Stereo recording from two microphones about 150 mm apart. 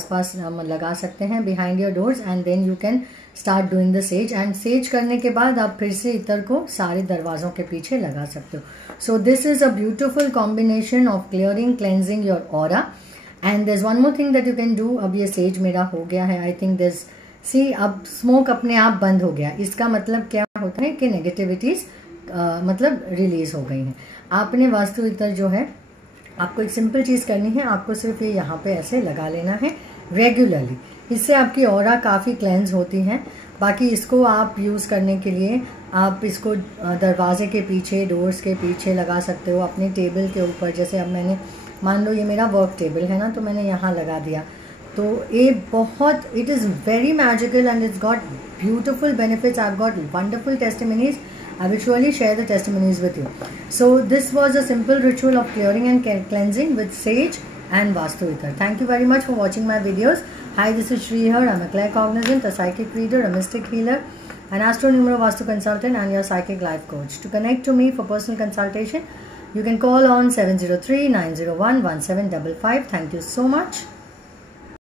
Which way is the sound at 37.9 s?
40° right (ahead or behind).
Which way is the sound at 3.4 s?
30° right (ahead or behind).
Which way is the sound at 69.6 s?
30° right (ahead or behind).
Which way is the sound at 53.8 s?
30° right (ahead or behind).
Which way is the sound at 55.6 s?
30° right (ahead or behind).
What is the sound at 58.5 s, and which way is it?
A woman's voice, 30° right (ahead or behind).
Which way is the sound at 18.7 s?
30° right (ahead or behind).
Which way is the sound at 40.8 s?
25° right (ahead or behind).